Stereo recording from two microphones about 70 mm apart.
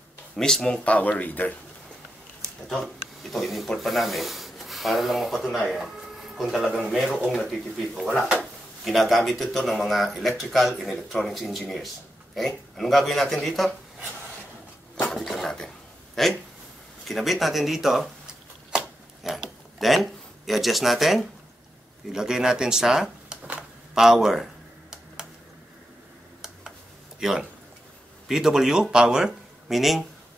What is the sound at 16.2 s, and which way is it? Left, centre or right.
Speech, centre.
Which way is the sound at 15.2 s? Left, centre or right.
Centre.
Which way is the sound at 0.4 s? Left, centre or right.
Centre.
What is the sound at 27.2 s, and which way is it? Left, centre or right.
Speech, centre.